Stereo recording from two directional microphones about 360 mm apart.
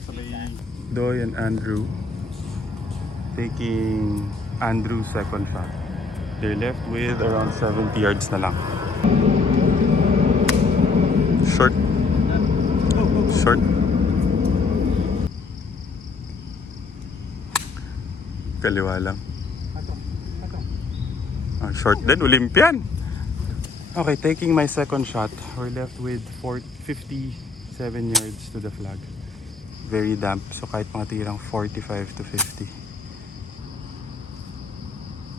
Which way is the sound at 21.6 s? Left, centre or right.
Centre.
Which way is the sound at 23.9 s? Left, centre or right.
Centre.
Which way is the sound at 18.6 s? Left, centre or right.
Centre.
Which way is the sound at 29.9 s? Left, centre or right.
Centre.